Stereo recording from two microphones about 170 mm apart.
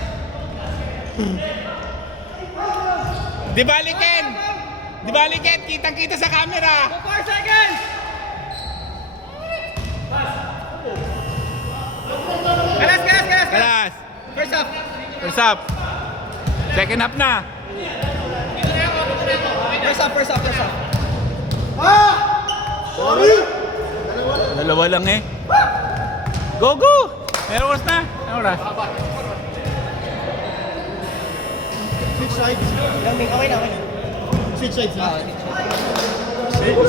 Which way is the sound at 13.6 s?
50° left (ahead or behind).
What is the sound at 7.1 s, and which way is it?
Speech, 65° left (ahead or behind).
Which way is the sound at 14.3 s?
70° left (ahead or behind).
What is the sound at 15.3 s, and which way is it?
A man's voice, 5° left (ahead or behind).